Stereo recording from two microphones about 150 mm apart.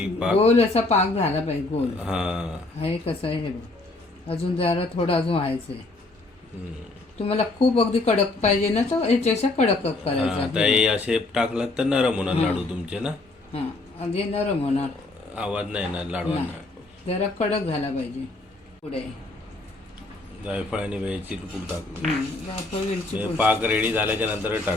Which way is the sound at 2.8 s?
40° left (ahead or behind).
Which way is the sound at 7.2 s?
40° left (ahead or behind).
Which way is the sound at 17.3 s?
45° left (ahead or behind).